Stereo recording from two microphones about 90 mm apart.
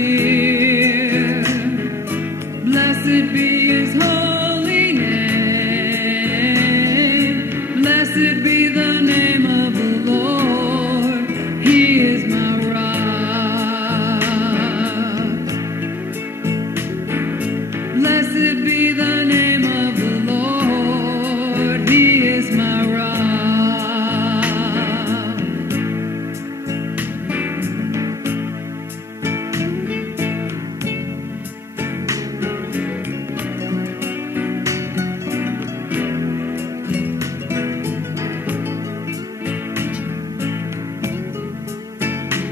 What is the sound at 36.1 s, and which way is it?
Music, 35° right (ahead or behind).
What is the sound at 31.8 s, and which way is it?
Music, 25° right (ahead or behind).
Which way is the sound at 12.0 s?
30° right (ahead or behind).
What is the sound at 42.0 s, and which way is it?
Music, 25° right (ahead or behind).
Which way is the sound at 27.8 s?
35° right (ahead or behind).